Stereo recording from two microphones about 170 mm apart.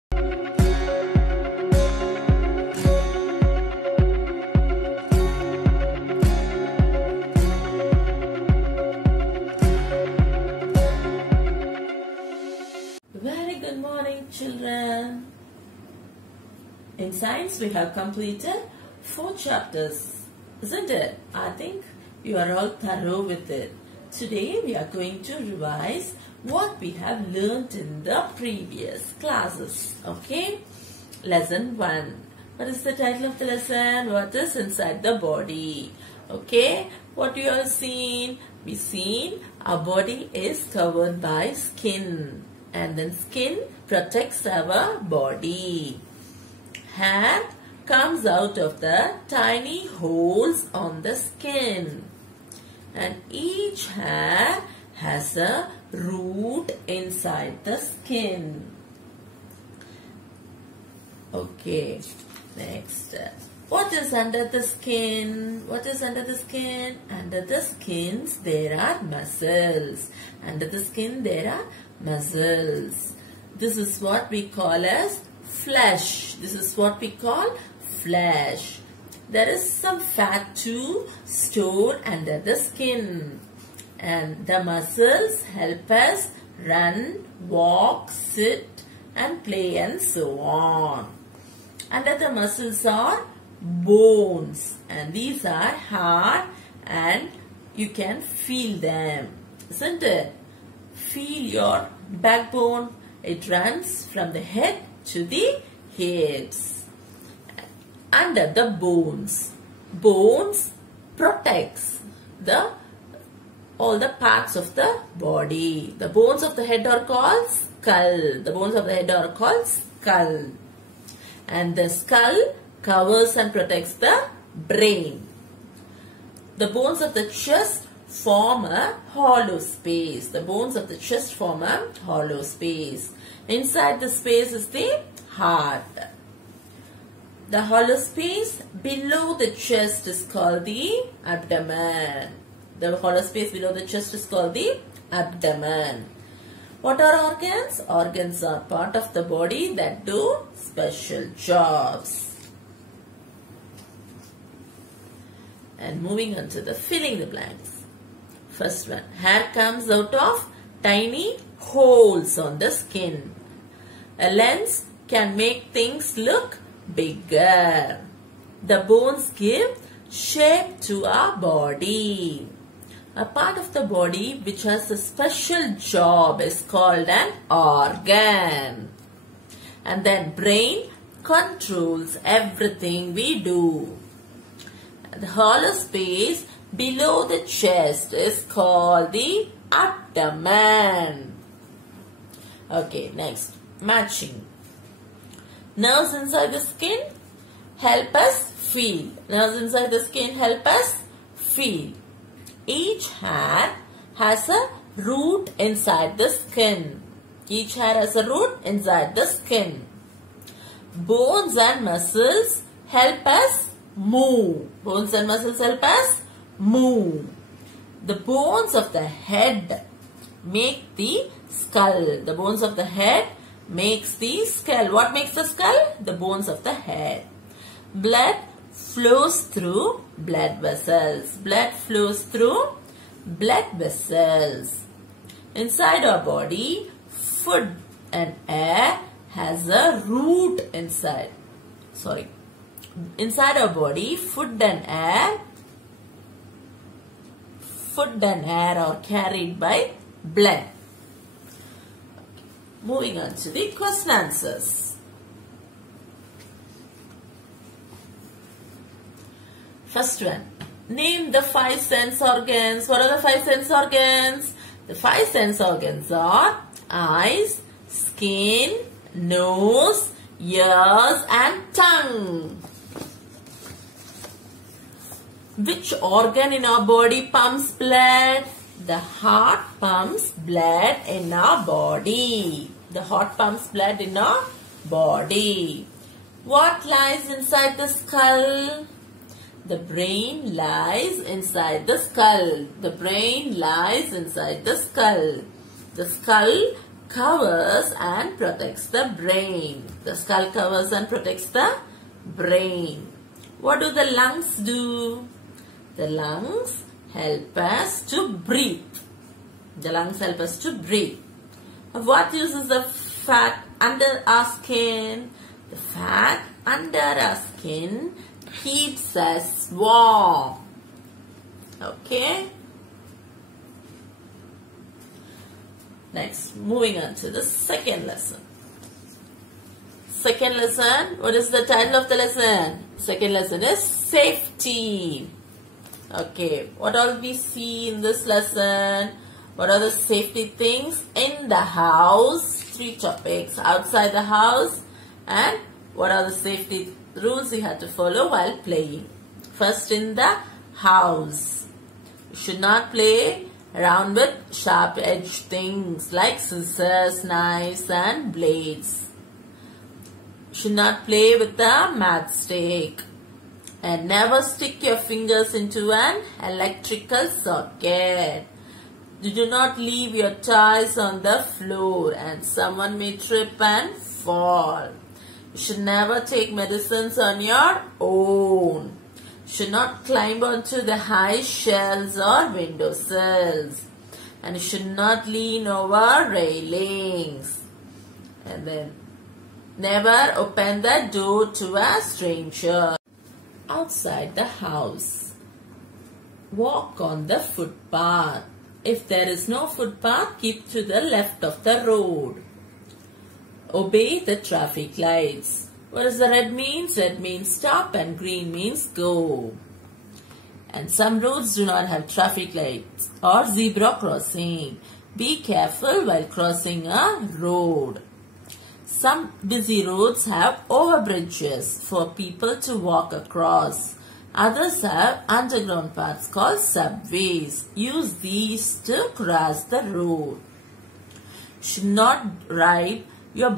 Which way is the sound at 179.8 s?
35° left (ahead or behind).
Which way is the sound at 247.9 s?
30° left (ahead or behind).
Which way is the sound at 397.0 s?
35° left (ahead or behind).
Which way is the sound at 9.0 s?
Centre (ahead or behind).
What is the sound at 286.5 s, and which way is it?
A woman's voice, 35° left (ahead or behind).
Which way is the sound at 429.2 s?
25° left (ahead or behind).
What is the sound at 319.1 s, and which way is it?
A woman's voice, 30° left (ahead or behind).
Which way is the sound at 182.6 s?
35° left (ahead or behind).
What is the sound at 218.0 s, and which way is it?
A woman's voice, 30° left (ahead or behind).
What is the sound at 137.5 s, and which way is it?
A woman's voice, 40° left (ahead or behind).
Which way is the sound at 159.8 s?
40° left (ahead or behind).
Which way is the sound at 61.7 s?
40° left (ahead or behind).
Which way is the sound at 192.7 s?
35° left (ahead or behind).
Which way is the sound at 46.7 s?
40° left (ahead or behind).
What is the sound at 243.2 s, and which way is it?
Speech, 30° left (ahead or behind).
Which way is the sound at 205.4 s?
35° left (ahead or behind).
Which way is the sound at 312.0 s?
30° left (ahead or behind).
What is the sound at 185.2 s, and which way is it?
Speech, 35° left (ahead or behind).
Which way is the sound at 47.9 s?
35° left (ahead or behind).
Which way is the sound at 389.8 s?
25° left (ahead or behind).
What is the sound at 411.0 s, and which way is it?
A woman's voice, 30° left (ahead or behind).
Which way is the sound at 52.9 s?
40° left (ahead or behind).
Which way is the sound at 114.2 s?
40° left (ahead or behind).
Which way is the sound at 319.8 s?
30° left (ahead or behind).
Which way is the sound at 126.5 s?
35° left (ahead or behind).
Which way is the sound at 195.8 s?
35° left (ahead or behind).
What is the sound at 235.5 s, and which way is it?
Speech, 30° left (ahead or behind).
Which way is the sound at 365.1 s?
25° left (ahead or behind).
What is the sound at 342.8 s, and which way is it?
A woman's voice, 30° left (ahead or behind).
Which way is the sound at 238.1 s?
30° left (ahead or behind).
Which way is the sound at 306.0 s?
30° left (ahead or behind).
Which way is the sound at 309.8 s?
35° left (ahead or behind).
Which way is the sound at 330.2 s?
35° left (ahead or behind).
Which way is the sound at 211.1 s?
30° left (ahead or behind).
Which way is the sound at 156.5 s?
40° left (ahead or behind).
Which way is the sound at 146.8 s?
35° left (ahead or behind).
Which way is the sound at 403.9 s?
35° left (ahead or behind).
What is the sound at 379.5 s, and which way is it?
A woman's voice, 30° left (ahead or behind).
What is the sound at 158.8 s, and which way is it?
A woman's voice, 40° left (ahead or behind).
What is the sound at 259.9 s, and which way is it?
A woman's voice, 40° left (ahead or behind).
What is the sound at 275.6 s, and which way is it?
Speech, 35° left (ahead or behind).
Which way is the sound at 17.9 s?
40° left (ahead or behind).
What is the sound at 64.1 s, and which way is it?
A woman's voice, 45° left (ahead or behind).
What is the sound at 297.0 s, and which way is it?
A woman's voice, 30° left (ahead or behind).